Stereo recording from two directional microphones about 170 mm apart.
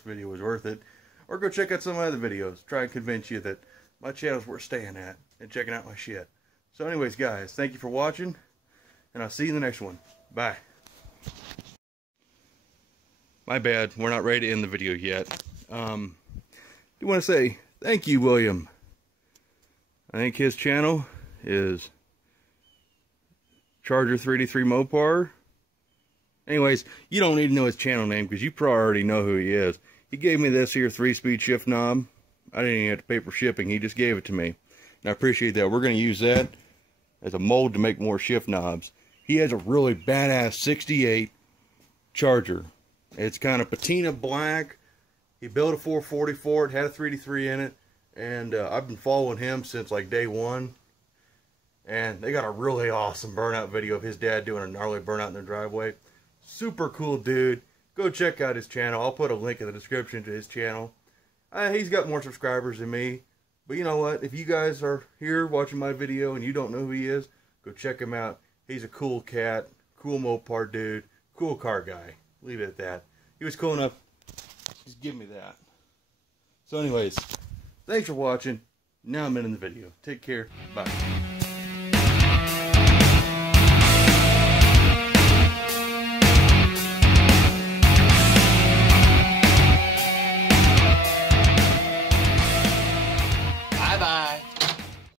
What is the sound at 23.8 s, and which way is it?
Speech, 10° left (ahead or behind).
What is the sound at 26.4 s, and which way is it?
Speech, 10° left (ahead or behind).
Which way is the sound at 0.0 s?
5° left (ahead or behind).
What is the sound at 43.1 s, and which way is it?
Speech, 20° left (ahead or behind).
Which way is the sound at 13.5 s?
10° left (ahead or behind).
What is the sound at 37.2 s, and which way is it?
Speech, 10° left (ahead or behind).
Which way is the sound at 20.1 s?
10° left (ahead or behind).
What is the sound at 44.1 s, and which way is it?
Speech, 5° left (ahead or behind).